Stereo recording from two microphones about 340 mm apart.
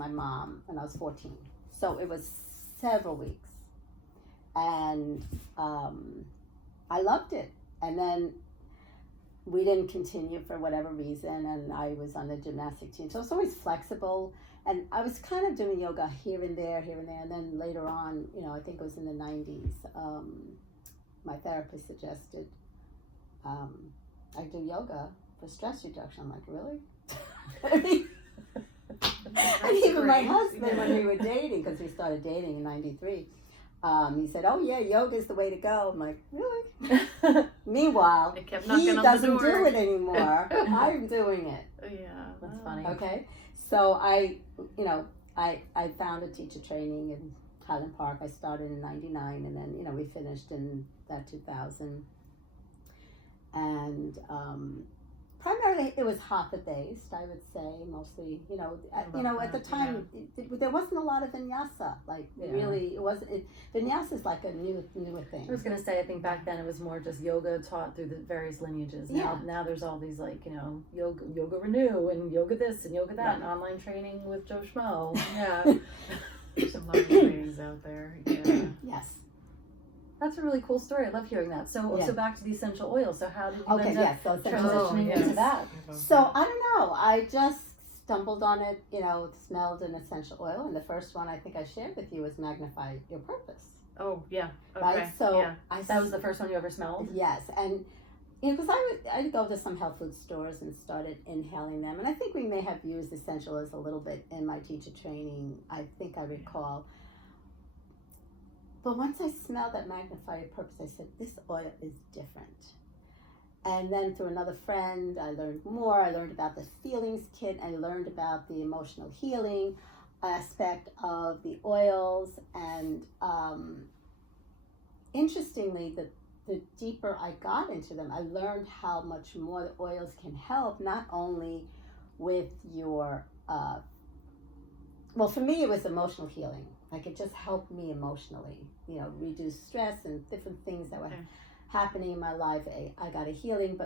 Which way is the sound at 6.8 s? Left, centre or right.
Centre.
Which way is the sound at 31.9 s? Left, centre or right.
Centre.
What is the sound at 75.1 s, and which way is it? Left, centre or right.
A woman's voice, centre.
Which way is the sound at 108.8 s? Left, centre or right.
Centre.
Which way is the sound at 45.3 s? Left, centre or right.
Centre.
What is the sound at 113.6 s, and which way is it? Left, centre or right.
Speech, centre.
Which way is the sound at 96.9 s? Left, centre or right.
Centre.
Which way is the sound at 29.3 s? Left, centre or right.
Centre.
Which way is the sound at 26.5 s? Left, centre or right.
Centre.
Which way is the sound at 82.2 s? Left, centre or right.
Centre.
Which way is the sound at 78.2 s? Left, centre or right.
Centre.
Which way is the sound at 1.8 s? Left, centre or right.
Centre.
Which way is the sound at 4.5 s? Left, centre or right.
Centre.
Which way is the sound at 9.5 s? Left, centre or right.
Centre.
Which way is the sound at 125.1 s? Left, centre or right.
Centre.